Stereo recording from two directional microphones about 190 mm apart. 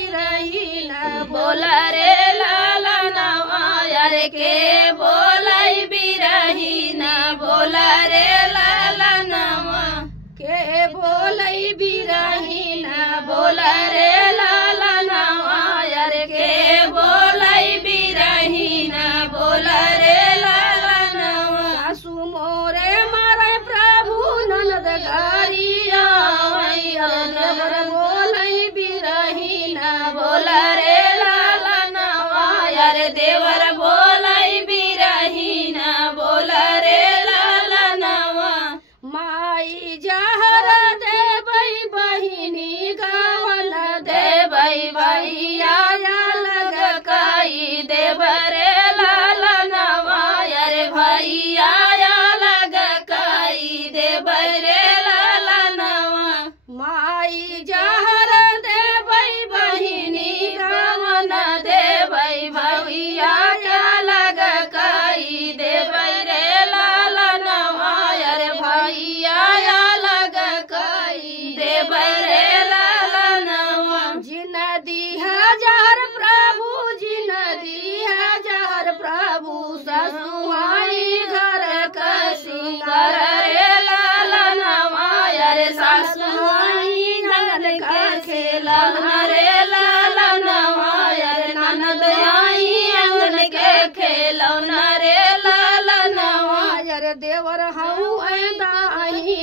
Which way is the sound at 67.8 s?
10° right (ahead or behind).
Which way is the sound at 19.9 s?
40° left (ahead or behind).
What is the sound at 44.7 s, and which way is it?
Singing, 15° right (ahead or behind).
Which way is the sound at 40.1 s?
15° right (ahead or behind).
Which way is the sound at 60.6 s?
10° right (ahead or behind).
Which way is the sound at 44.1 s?
10° right (ahead or behind).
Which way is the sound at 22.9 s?
15° right (ahead or behind).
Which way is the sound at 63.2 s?
10° right (ahead or behind).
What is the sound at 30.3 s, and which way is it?
Carnatic music, 10° right (ahead or behind).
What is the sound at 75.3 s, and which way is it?
Child singing, 15° right (ahead or behind).